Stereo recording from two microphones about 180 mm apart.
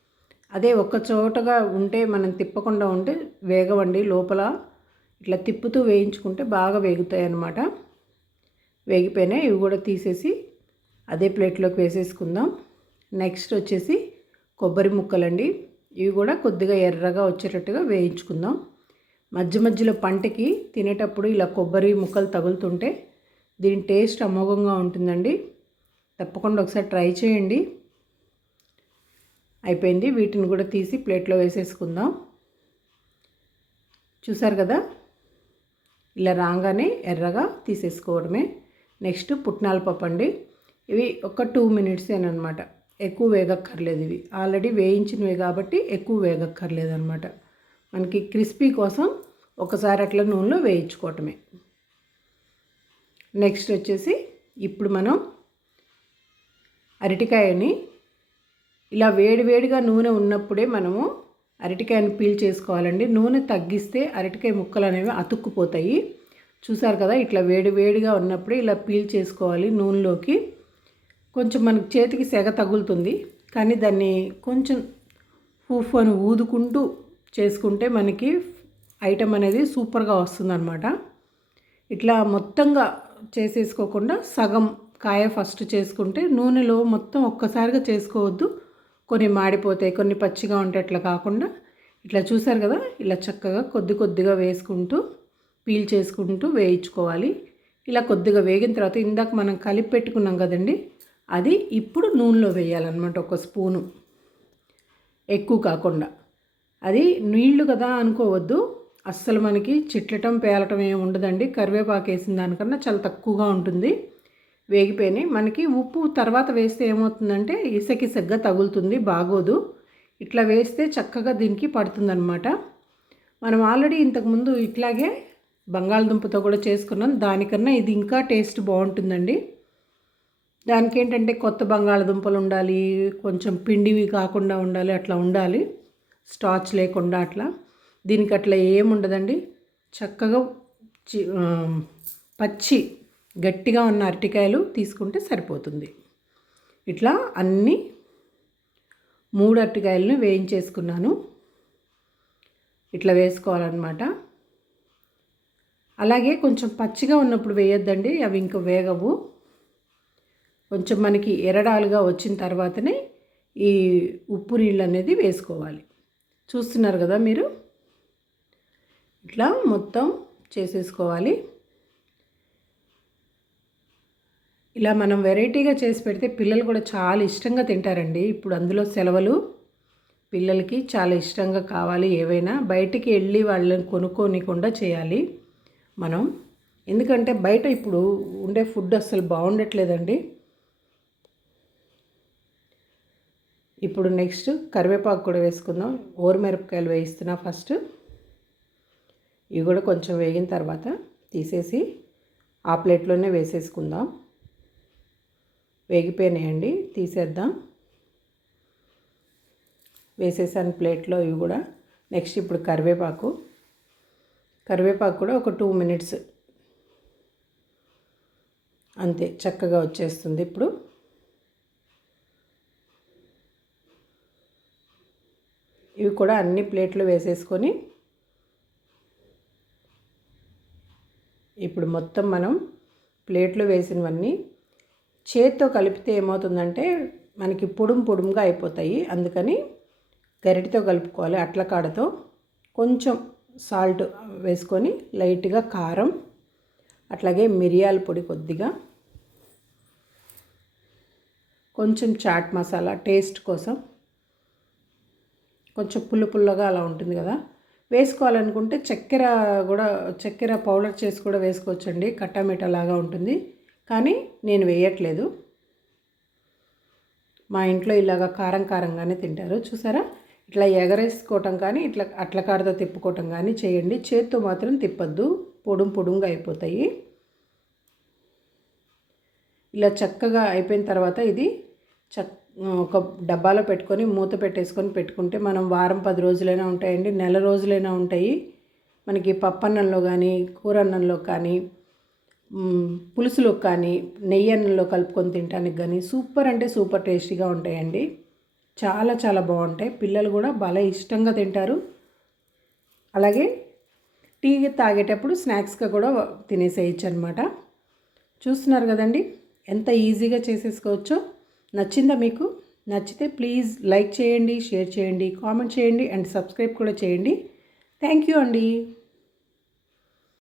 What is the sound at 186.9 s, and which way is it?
Speech, 5° right (ahead or behind).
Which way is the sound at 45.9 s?
10° right (ahead or behind).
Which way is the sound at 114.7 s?
5° right (ahead or behind).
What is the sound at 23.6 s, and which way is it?
Speech, 10° right (ahead or behind).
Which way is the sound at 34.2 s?
10° right (ahead or behind).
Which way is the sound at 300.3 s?
5° right (ahead or behind).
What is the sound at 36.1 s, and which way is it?
Speech, 10° right (ahead or behind).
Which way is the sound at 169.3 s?
5° right (ahead or behind).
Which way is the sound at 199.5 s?
5° right (ahead or behind).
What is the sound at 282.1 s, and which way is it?
Speech, centre (ahead or behind).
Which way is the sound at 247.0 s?
5° right (ahead or behind).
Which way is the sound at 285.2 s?
15° left (ahead or behind).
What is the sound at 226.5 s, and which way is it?
Speech, centre (ahead or behind).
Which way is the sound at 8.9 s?
10° right (ahead or behind).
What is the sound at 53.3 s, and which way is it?
A woman's voice, 10° right (ahead or behind).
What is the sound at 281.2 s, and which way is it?
Speech, 40° left (ahead or behind).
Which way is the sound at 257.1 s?
5° right (ahead or behind).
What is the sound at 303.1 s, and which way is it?
A woman's voice, 15° right (ahead or behind).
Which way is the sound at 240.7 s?
5° right (ahead or behind).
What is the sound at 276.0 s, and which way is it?
Speech, 5° left (ahead or behind).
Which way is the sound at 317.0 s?
40° left (ahead or behind).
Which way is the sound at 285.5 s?
Centre (ahead or behind).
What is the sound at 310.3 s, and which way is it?
A woman's voice, 5° right (ahead or behind).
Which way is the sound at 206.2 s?
5° right (ahead or behind).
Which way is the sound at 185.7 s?
5° right (ahead or behind).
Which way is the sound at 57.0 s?
10° right (ahead or behind).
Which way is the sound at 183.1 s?
5° right (ahead or behind).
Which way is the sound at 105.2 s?
5° right (ahead or behind).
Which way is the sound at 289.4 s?
5° right (ahead or behind).